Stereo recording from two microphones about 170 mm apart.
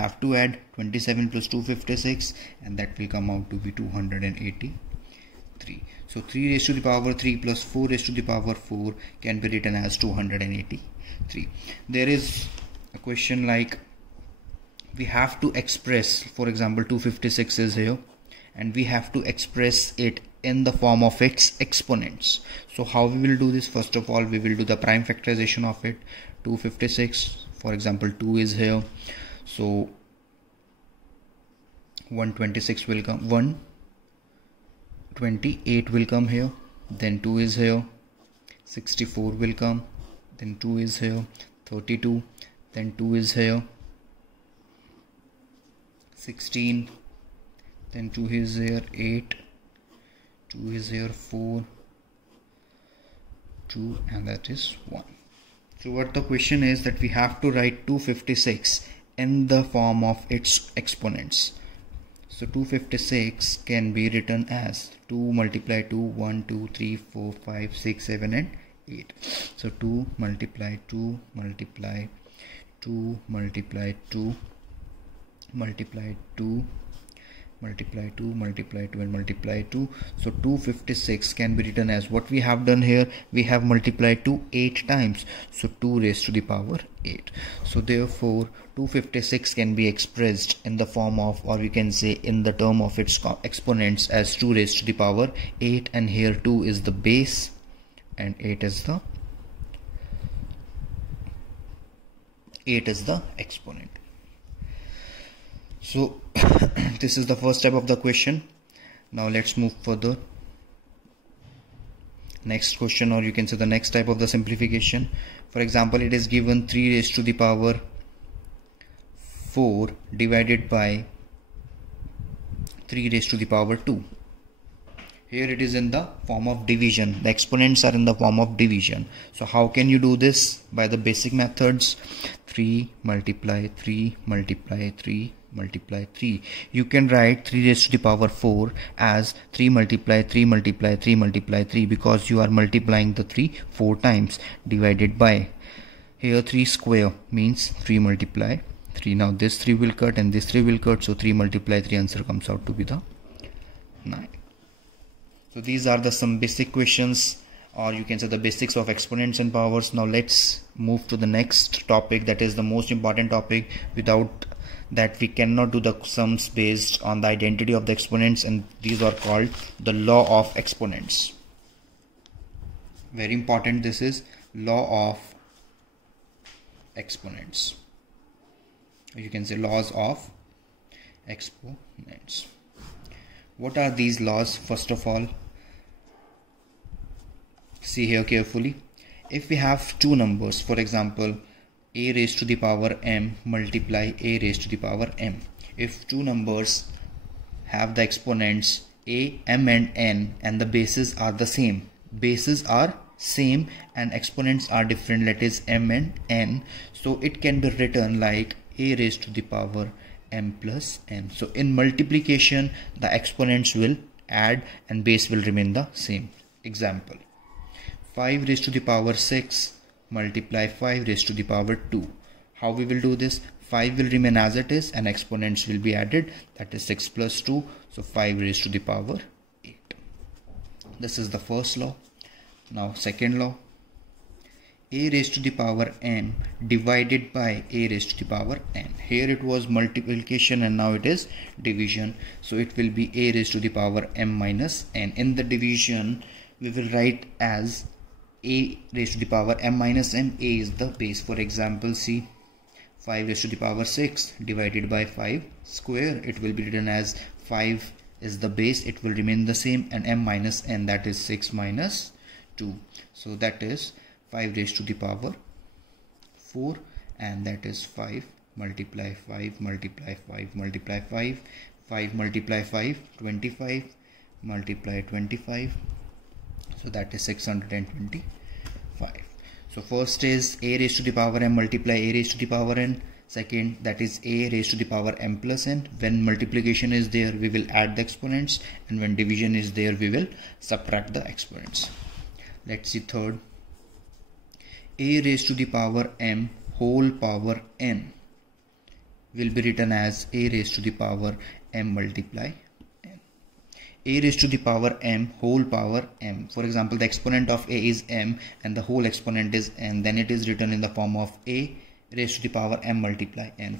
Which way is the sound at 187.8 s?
70° right (ahead or behind).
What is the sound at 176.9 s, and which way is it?
Speech, 70° right (ahead or behind).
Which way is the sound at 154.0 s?
60° right (ahead or behind).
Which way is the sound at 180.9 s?
70° right (ahead or behind).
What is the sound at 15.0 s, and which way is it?
Speech, 75° right (ahead or behind).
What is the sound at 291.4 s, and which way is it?
Speech, 65° right (ahead or behind).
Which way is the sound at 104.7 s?
60° right (ahead or behind).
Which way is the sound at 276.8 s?
65° right (ahead or behind).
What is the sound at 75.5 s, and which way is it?
Speech, 70° right (ahead or behind).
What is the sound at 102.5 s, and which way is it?
Speech, 65° right (ahead or behind).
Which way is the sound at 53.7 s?
90° right.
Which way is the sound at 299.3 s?
60° right (ahead or behind).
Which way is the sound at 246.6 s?
50° right (ahead or behind).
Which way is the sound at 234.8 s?
70° right (ahead or behind).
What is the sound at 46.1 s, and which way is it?
Speech, 90° right.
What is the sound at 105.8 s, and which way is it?
Speech, 65° right (ahead or behind).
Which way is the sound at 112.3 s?
65° right (ahead or behind).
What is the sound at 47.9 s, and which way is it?
Speech, 80° right.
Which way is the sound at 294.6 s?
70° right (ahead or behind).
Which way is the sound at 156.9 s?
50° right (ahead or behind).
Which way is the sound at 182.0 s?
75° right (ahead or behind).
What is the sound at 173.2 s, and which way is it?
Speech, 70° right (ahead or behind).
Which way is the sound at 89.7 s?
60° right (ahead or behind).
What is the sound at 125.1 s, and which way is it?
Speech, 85° right.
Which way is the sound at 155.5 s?
55° right (ahead or behind).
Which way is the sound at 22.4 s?
70° right (ahead or behind).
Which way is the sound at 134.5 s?
65° right (ahead or behind).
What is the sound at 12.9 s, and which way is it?
Speech, 70° right (ahead or behind).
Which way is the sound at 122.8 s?
70° right (ahead or behind).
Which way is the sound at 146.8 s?
70° right (ahead or behind).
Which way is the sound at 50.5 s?
85° right.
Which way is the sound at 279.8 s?
65° right (ahead or behind).